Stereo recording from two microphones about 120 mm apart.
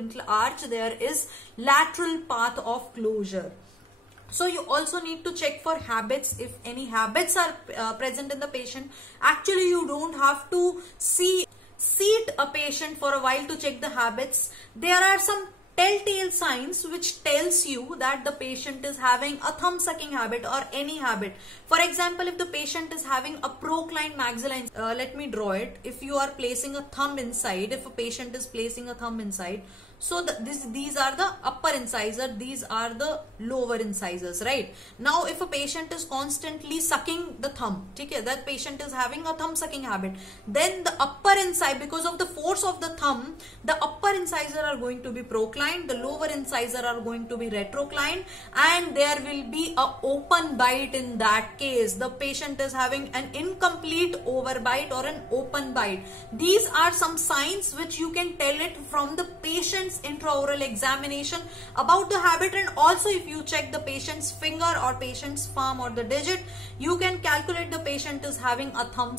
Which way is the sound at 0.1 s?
15° left (ahead or behind).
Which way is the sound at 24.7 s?
Centre (ahead or behind).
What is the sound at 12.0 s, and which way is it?
A woman's voice, 10° left (ahead or behind).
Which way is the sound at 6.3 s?
15° left (ahead or behind).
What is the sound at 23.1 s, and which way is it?
A woman's voice, 10° left (ahead or behind).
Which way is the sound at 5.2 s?
5° left (ahead or behind).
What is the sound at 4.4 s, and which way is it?
A woman's voice, 20° left (ahead or behind).